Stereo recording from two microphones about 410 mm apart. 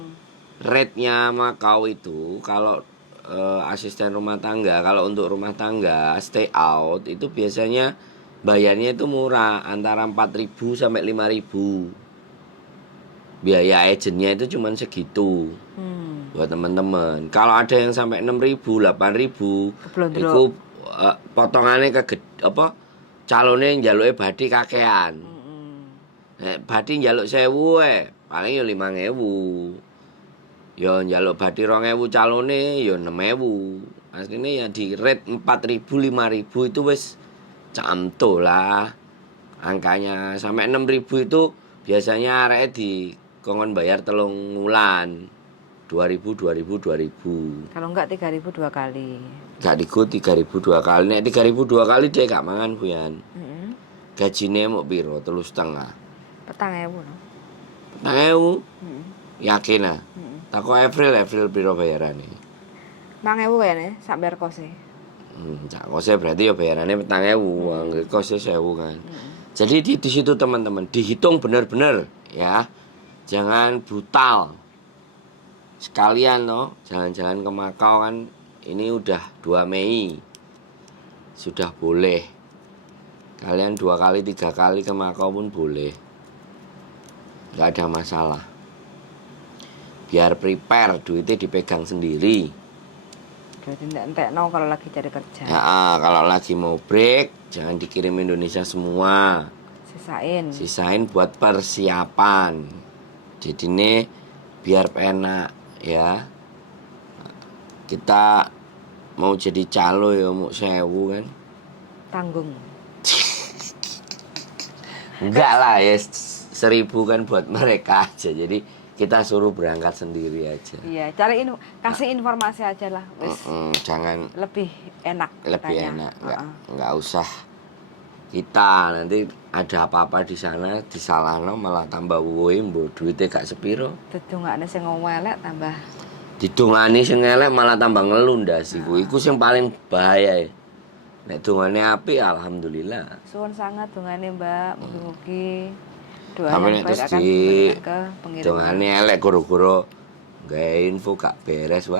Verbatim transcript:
rate-nya Makau itu kalau uh, asisten rumah tangga, kalau untuk rumah tangga stay out itu biasanya bayarnya itu murah, antara empat ribu sampai lima ribu. Biaya agennya itu cuma segitu. Hmm. Buat teman-teman. Kalau ada yang sampai enam ribu, delapan ribu, itu uh, potongannya ke apa? Calonnya njaluknya badi kakean. Hmm. Eh, badi njaluk sewu eh, paling yo lima ribu. Yo njaluk badi rong ewu calone yo enam ewu. Asline ya di rate empat ribu, lima ribu itu wis camto lah. Angkanya sampai enam ribu itu biasanya areke di kongon bayar telung wulan. dua ribu, dua ribu, dua ribu. Kalau enggak tiga ribu dua kali. Enggak digo tiga ribu dua kali. Nek tiga ribu dua kali dia gak mangan Buyan. Heeh. Mm-hmm. Gajine mau piro? Telu setengah. Petang ewu no. Petang ewu? Heeh. Yakin ah? Heeh. Tako April, April piro bayarane? Mang ewu kayane sak bayar kose. Hmm, sak kose berarti ya bayarannya petang ewu, hmm. kose sewu kan. Hmm. Jadi di, di situ teman-teman dihitung benar-benar ya. Jangan brutal. Sekalian no, jalan-jalan ke Makau kan ini udah dua Mei. Sudah boleh. Kalian dua kali, tiga kali ke Makau pun boleh. Gak ada masalah. Biar prepare, duitnya dipegang sendiri. Jadi entek no kalau lagi cari kerja. Ya, kalau lagi mau break, jangan dikirim Indonesia semua. Sisain. Sisain buat persiapan. Jadi ini biar enak ya. Kita mau jadi calo ya mau sewu kan. Tanggung. Enggak lah ya, seribu kan buat mereka aja. Jadi kita suruh berangkat sendiri aja. Iya, cari in, kasih informasi aja lah. Wis, mm -mm, jangan lebih enak. Lebih katanya. Enak, nggak uh -uh. nggak usah kita nanti ada apa-apa di sana disalahno malah tambah woe mbok duitnya gak sepiro. Didongakne sing elek tambah. Didongani sing elek malah tambah ngeluh ndas iku. Iku sing paling bahaya. Nek dongane apik alhamdulillah. Suwun sangat dongane Mbak, mugi-mugi doanya baik akan ke pengirim. Dongane elek goro-goro gawe info gak beres wae.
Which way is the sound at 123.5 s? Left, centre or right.
Right.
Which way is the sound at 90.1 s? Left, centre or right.
Right.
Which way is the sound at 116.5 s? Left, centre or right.
Right.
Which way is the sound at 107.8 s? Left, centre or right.
Right.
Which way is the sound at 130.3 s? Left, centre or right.
Right.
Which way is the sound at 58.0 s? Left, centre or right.
Right.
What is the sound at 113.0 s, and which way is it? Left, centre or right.
Writing, right.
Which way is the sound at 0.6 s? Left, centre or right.
Right.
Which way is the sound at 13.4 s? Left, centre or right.
Right.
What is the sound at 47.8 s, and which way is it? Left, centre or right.
A woman's voice, left.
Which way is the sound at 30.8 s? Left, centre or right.
Right.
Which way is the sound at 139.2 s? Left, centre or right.
Right.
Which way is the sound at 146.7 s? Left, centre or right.
Right.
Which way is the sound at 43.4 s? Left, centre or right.
Right.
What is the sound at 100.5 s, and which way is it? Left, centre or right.
Speech, right.